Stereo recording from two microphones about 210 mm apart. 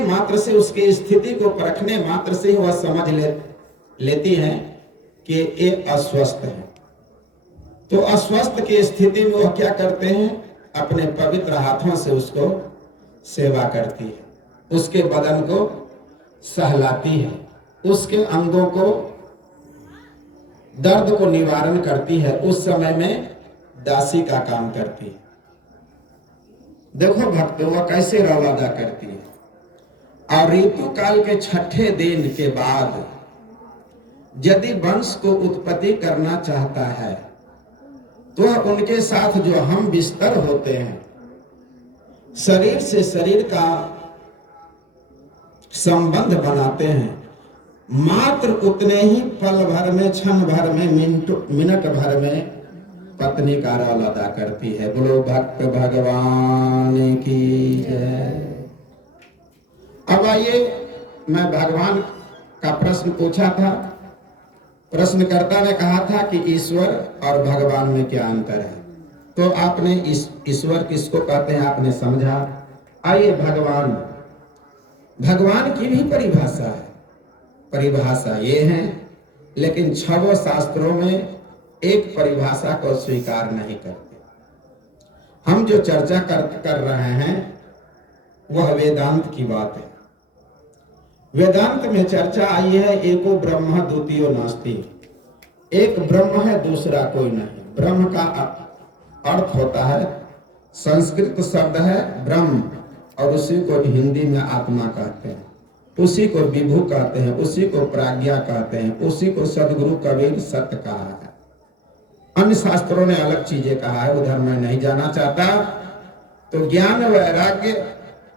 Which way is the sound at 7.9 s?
30° left (ahead or behind).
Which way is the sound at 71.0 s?
50° left (ahead or behind).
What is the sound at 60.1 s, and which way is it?
A man's voice, 45° left (ahead or behind).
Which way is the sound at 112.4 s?
45° left (ahead or behind).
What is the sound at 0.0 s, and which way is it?
A man's voice, 30° left (ahead or behind).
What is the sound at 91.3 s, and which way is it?
A man's voice, 35° left (ahead or behind).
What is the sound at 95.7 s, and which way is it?
A man's voice, 40° left (ahead or behind).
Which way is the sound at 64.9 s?
45° left (ahead or behind).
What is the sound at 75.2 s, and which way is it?
Speech, 50° left (ahead or behind).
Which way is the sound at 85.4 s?
45° left (ahead or behind).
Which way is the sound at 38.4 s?
45° left (ahead or behind).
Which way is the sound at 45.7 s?
30° left (ahead or behind).